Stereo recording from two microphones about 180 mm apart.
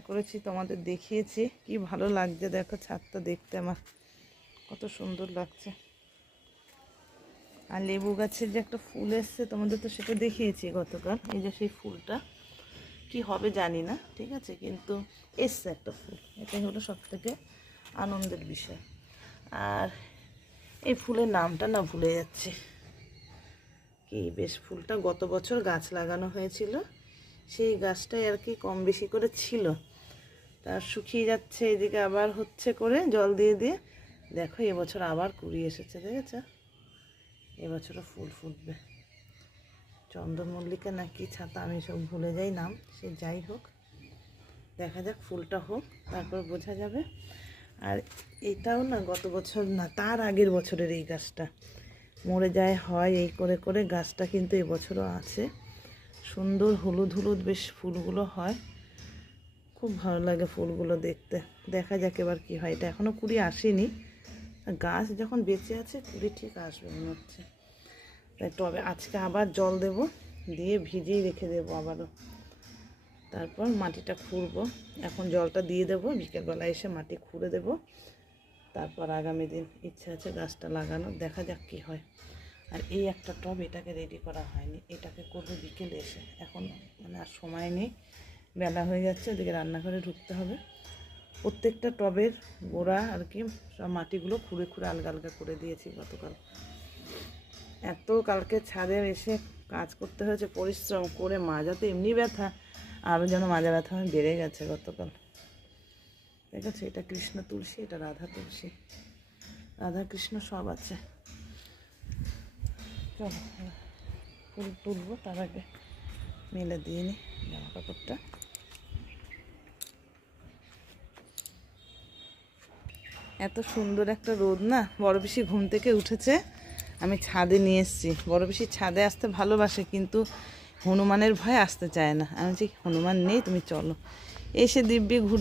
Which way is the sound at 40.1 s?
20° left (ahead or behind).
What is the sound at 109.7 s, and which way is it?
Speech, 25° left (ahead or behind).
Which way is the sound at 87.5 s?
5° right (ahead or behind).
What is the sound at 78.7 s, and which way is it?
Speech, 15° right (ahead or behind).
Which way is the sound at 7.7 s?
5° left (ahead or behind).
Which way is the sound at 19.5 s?
Centre (ahead or behind).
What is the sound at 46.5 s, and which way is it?
Speech, 10° right (ahead or behind).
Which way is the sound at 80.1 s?
Centre (ahead or behind).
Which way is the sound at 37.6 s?
5° left (ahead or behind).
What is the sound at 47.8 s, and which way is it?
Speech, 10° left (ahead or behind).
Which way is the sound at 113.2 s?
10° right (ahead or behind).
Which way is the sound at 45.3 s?
10° left (ahead or behind).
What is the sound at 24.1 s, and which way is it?
Speech, 10° left (ahead or behind).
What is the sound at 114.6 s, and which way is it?
Speech, 10° right (ahead or behind).